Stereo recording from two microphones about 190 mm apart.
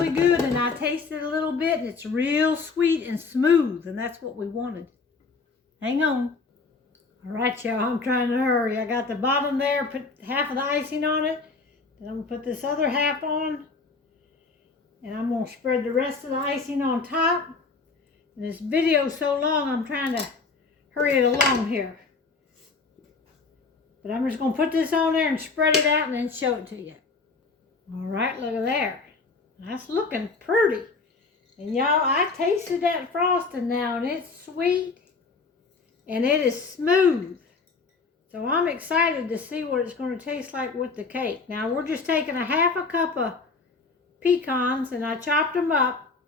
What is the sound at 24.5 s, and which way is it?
Speech, 5° right (ahead or behind).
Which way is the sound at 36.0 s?
10° right (ahead or behind).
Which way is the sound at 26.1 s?
10° right (ahead or behind).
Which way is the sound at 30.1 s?
10° right (ahead or behind).